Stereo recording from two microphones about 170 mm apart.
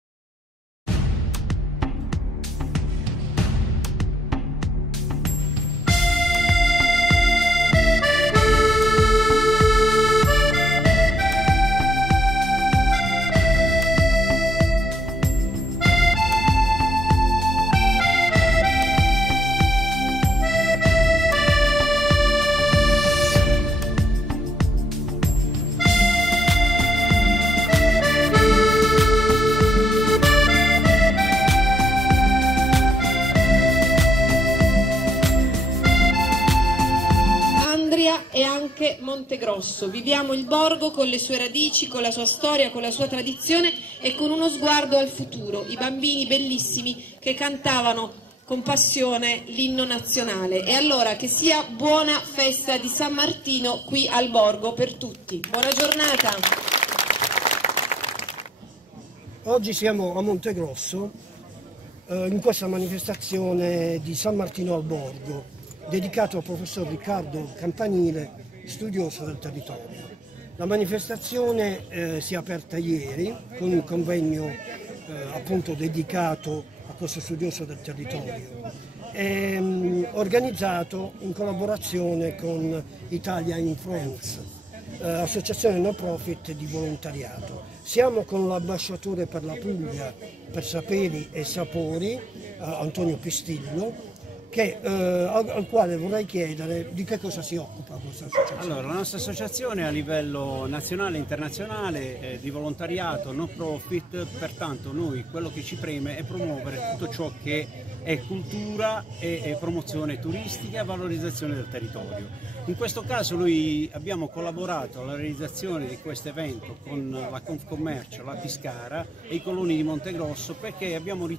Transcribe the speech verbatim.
E anche Montegrosso. Viviamo il borgo con le sue radici, con la sua storia, con la sua tradizione e con uno sguardo al futuro. I bambini bellissimi che cantavano con passione l'inno nazionale. E allora che sia buona festa di San Martino qui al borgo per tutti. Buona giornata. Oggi siamo a Montegrosso eh, in questa manifestazione di San Martino al borgo, dedicato al professor Riccardo Campanile, studioso del territorio. La manifestazione eh, si è aperta ieri con un convegno eh, appunto dedicato a questo studioso del territorio, e, mh, organizzato in collaborazione con Italia Influence, eh, associazione no profit di volontariato. Siamo con l'ambasciatore per la Puglia per saperi e sapori, eh, Antonio Pistillo, Che, eh, al, al quale vorrei chiedere di che cosa si occupa questa associazione. Allora, la nostra associazione a livello nazionale e internazionale è di volontariato, no profit, pertanto noi quello che ci preme è promuovere tutto ciò che è cultura e, e promozione turistica e valorizzazione del territorio. In questo caso noi abbiamo collaborato alla realizzazione di questo evento con la Confcommercio, la Piscara e i Coloni di Montegrosso, perché abbiamo ritenuto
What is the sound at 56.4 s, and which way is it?
Applause, 40° left (ahead or behind).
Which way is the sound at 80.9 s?
5° right (ahead or behind).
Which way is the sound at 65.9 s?
5° right (ahead or behind).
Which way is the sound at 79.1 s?
5° right (ahead or behind).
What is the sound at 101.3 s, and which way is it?
A man's voice, 5° left (ahead or behind).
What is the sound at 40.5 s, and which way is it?
Speech, 10° left (ahead or behind).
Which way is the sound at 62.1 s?
5° right (ahead or behind).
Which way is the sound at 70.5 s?
10° right (ahead or behind).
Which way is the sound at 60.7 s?
5° right (ahead or behind).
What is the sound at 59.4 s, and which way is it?
Speech, 5° right (ahead or behind).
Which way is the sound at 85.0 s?
5° right (ahead or behind).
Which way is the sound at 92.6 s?
5° right (ahead or behind).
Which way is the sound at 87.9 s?
5° right (ahead or behind).